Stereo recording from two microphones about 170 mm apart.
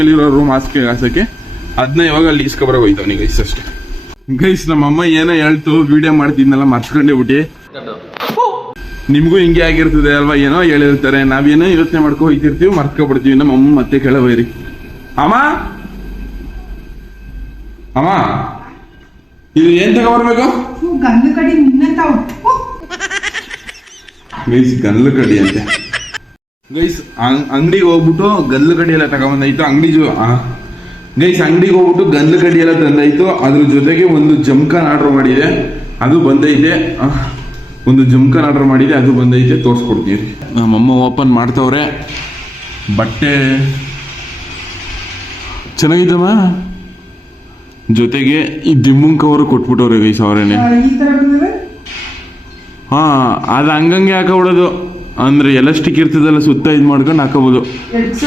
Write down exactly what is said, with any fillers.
Room ಹಾಸಿಗೆ ಹಾಸಕ್ಕೆ ಅದನ್ನ ಇವಾಗ ಅಲ್ಲಿ ಇಸ್ಕೊಬರಕ್ಕೆ ಹೋಯ್ತವನಿ ಗೈಸ್ ಅಷ್ಟೇ. ಗೈಸ್ ನಮ್ಮ ಅಮ್ಮ ಏನೋ ಹೇಳ್ತು ವಿಡಿಯೋ ಮಾಡ್ತಿದ್ನಲ್ಲ ಮರ್ಸ್ಕೊಂಡೆ ಬಿಟ್ಟಿ. ನಿಮ್ಗೂ ಹಿಂಗೆ ಆಗಿರ್ತದೆ ಅಲ್ವಾ, ಏನೋ ಹೇಳಿರ್ತಾರೆ, ನಾವೇನೋ ಯೋಚನೆ ಮಾಡ್ಕೊ ಹೋಯ್ತಿರ್ತೀವಿ ಮರ್ಸ್ಕೊಬಿಡ್ತೀವಿ. ನಮ್ಮ ಅಮ್ಮ ಮತ್ತೆ ಕೇಳಬೇರಿ. ಅಮ್ಮ ಅಮ್ಮ ಇದು ಏನ್ ತಗೊಬರ್ಬೇಕು? ಗೈಸ್ ಗಲ್ಲು ಕಡಿ ಅಂತೆ ಗೈಸ್. ಅಂಗಡಿಗೆ ಹೋಗ್ಬಿಟ್ಟು ಗಲ್ಲು ಕಡಿ ಎಲ್ಲ ತಗೊಂಬಂದಾಯ್ತು. ಅಂಗಡಿ ಜೊ ಗೈಸ್ ಅಂಗಡಿಗೆ ಹೋಗ್ಬಿಟ್ಟು ಗಲ್ಲು ಕಡಿ ಎಲ್ಲ ತಂದಾಯ್ತು. ಅದ್ರ ಜೊತೆಗೆ ಒಂದು ಜಮ್ಕಾನ್ ಆರ್ಡರ್ ಮಾಡಿದೆ, ಅದು ಬಂದೈತೆ. ಒಂದು ಜಮ್ಕಾನ್ ಆರ್ಡರ್ ಮಾಡಿದೆ, ಅದು ಬಂದೈತೆ, ತೋರಿಸ್ಕೊಡ್ತೀವಿ. ನಮ್ಮಮ್ಮ ಓಪನ್ ಮಾಡ್ತವ್ರೆ. ಬಟ್ಟೆ ಚೆನ್ನಾಗಿದ್ದಮ್ಮ. ಜೊತೆಗೆ ಈ ದಿಮ್ಮನ್ ಕವರು ಕೊಟ್ಬಿಟ್ಟವ್ರೆ ಗೈಸ್ ಅವರೇನೆ. ಹಾ ಅದು ಹಂಗಂಗೆ ಹಾಕೋಬಿಡೋದು, ಅಂದ್ರೆ ಎಲಾಸ್ಟಿಕ್ ಇರ್ತದಲ್ಲ ಸುತ್ತ ಇದು ಮಾಡ್ಕೊಂಡು ಹಾಕೋಬಹುದು.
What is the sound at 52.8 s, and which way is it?
A man's voice, 15° left (ahead or behind).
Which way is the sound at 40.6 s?
35° left (ahead or behind).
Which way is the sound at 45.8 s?
20° left (ahead or behind).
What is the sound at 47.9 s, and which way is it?
Speech, 55° left (ahead or behind).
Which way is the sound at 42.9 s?
10° right (ahead or behind).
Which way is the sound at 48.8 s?
20° left (ahead or behind).